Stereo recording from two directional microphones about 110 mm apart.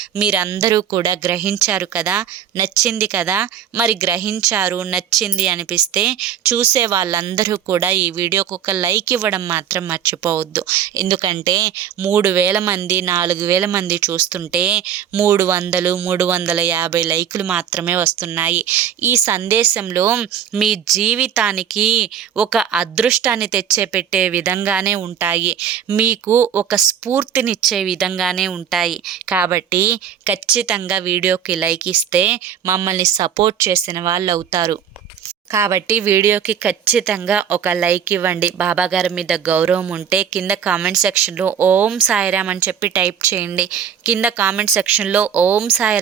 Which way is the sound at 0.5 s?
35° right (ahead or behind).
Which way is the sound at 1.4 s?
5° right (ahead or behind).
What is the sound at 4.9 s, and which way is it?
A woman's voice, centre (ahead or behind).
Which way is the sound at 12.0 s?
20° right (ahead or behind).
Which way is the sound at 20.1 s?
Centre (ahead or behind).